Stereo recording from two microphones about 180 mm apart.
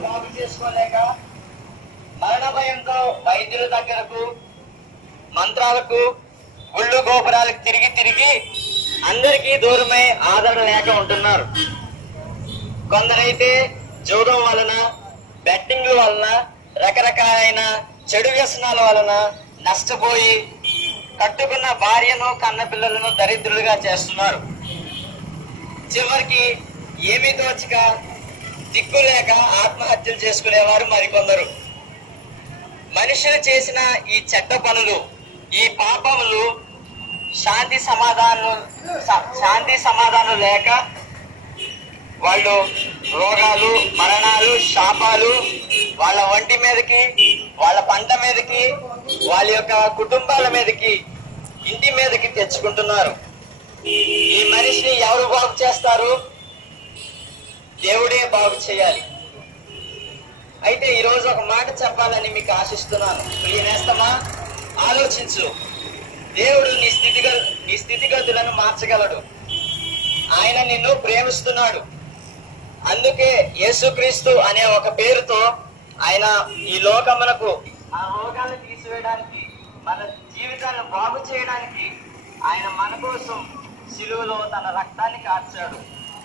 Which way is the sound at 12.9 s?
45° right (ahead or behind).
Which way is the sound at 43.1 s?
15° right (ahead or behind).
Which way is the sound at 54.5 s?
20° right (ahead or behind).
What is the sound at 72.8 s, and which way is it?
A man's voice, 65° right (ahead or behind).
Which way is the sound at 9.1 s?
40° right (ahead or behind).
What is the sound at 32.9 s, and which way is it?
A man's voice, 65° right (ahead or behind).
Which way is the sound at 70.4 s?
65° right (ahead or behind).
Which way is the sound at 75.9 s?
20° right (ahead or behind).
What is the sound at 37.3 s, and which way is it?
A man's voice, 5° right (ahead or behind).